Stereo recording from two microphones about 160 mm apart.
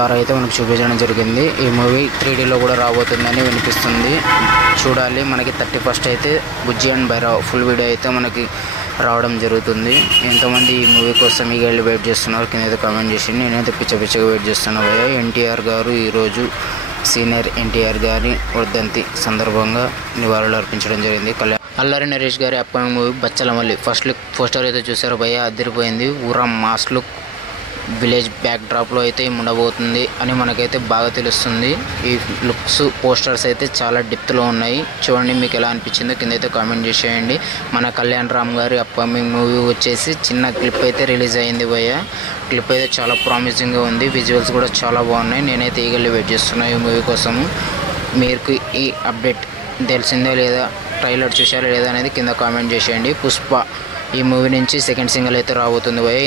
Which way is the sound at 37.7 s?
30° right (ahead or behind).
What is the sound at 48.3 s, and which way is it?
Speech, 25° right (ahead or behind).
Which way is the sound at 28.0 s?
30° right (ahead or behind).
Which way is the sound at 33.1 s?
20° right (ahead or behind).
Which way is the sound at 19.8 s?
25° right (ahead or behind).